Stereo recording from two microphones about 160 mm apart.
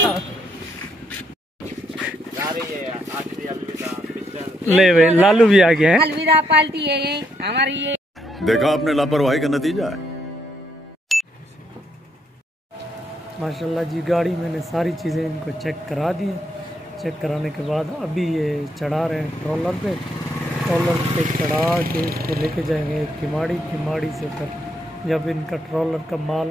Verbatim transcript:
ले भाई लालू भी आ गए हैं। अलविदा पार्टी है ये हमारी, ये देखा आपने लापरवाही का नतीजा है। माशाल्लाह जी, गाड़ी मैंने सारी चीज़ें इनको चेक करा दी। चेक कराने के बाद अभी ये चढ़ा रहे हैं ट्रॉलर पे। ट्रॉलर पे चढ़ा के इसको लेके जाएंगे किमाड़ी। किमाड़ी से फिर जब इनका ट्रॉलर का माल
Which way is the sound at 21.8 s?
70° right (ahead or behind).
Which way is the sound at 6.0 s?
90° right.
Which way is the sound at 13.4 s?
Centre (ahead or behind).